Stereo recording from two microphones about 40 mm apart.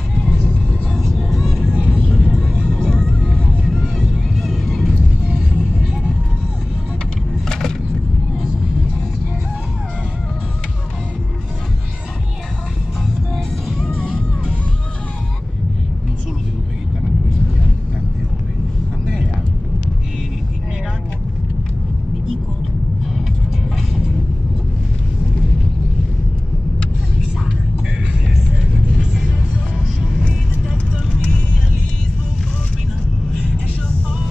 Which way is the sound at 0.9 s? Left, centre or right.
Centre.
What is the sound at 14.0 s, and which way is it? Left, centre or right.
Music, left.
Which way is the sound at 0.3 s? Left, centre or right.
Centre.